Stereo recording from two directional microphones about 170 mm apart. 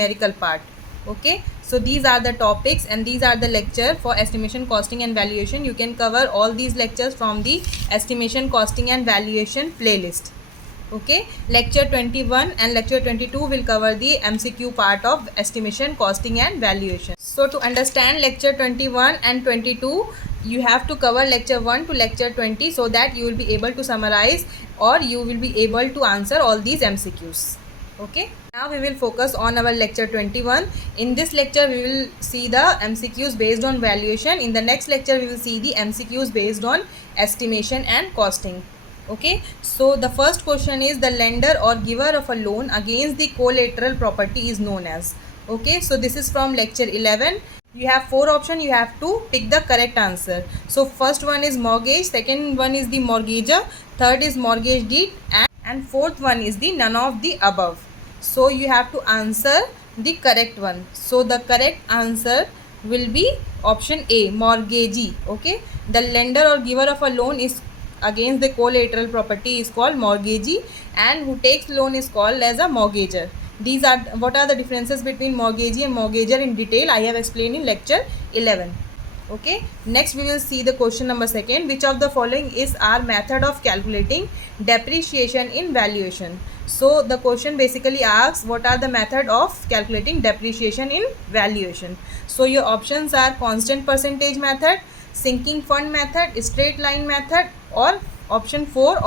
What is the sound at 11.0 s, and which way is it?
A woman's voice, 20° left (ahead or behind).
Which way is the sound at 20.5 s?
30° left (ahead or behind).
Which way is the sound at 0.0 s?
20° left (ahead or behind).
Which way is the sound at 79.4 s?
20° left (ahead or behind).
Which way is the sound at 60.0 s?
20° left (ahead or behind).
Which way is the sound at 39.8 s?
30° left (ahead or behind).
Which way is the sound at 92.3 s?
25° left (ahead or behind).